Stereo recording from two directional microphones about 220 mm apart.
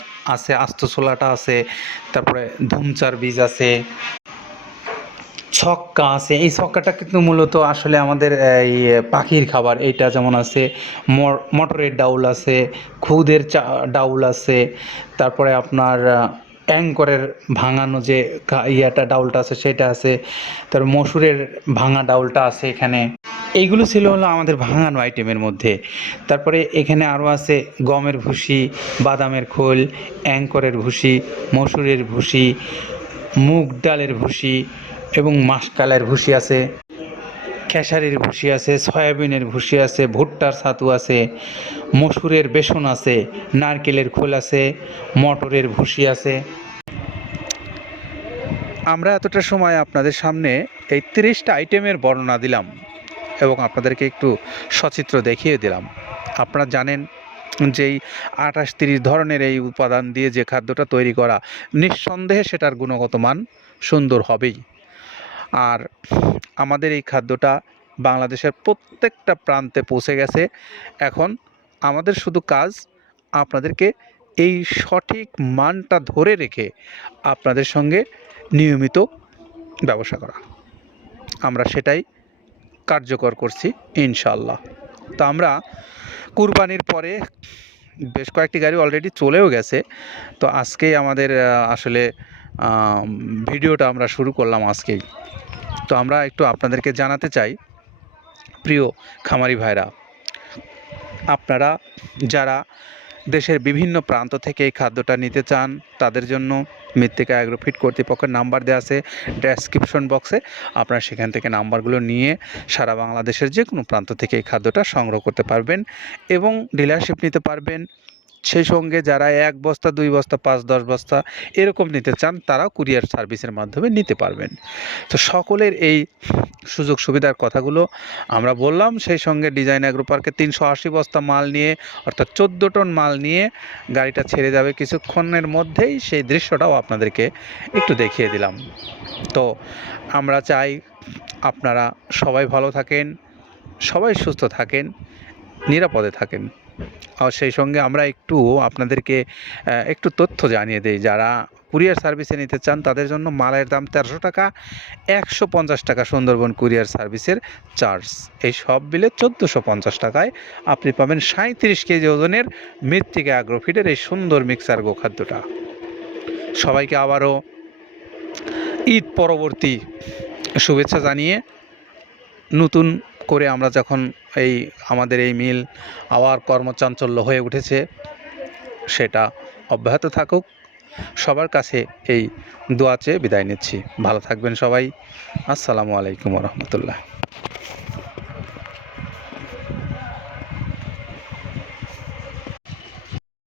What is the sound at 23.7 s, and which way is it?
A man's voice, 35° right (ahead or behind).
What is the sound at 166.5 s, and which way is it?
Speech, 55° right (ahead or behind).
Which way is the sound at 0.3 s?
50° right (ahead or behind).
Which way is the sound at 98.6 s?
50° right (ahead or behind).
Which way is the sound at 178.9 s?
50° right (ahead or behind).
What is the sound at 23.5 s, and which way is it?
Speech, 20° right (ahead or behind).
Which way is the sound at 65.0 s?
55° right (ahead or behind).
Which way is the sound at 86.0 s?
50° right (ahead or behind).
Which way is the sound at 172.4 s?
55° right (ahead or behind).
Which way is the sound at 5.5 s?
30° right (ahead or behind).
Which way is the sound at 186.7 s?
45° right (ahead or behind).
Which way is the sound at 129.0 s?
50° right (ahead or behind).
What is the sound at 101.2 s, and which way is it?
Speech, 45° right (ahead or behind).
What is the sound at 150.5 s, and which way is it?
Speech, 50° right (ahead or behind).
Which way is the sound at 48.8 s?
50° right (ahead or behind).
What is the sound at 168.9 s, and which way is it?
Speech, 55° right (ahead or behind).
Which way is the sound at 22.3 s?
5° right (ahead or behind).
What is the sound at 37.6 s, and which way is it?
A man's voice, 35° right (ahead or behind).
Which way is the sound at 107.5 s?
55° right (ahead or behind).